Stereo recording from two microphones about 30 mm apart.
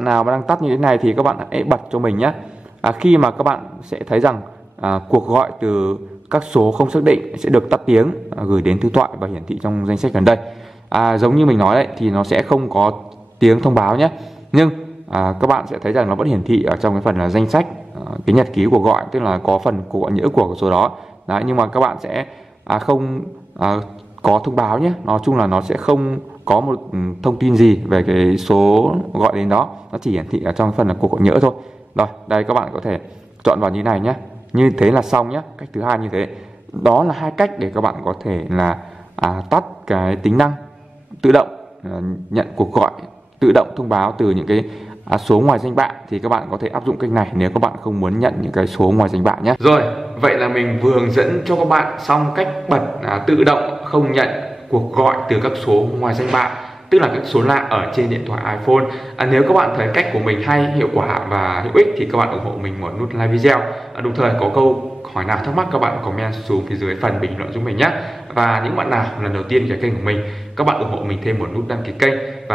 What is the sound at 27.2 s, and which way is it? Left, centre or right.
A man's voice, centre.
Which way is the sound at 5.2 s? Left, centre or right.
Right.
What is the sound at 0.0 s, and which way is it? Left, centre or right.
Speech, centre.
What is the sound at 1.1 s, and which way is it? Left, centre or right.
A man's voice, right.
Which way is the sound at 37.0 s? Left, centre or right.
Centre.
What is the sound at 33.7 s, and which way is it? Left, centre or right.
Speech, centre.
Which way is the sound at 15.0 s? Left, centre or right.
Centre.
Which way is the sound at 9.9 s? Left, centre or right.
Centre.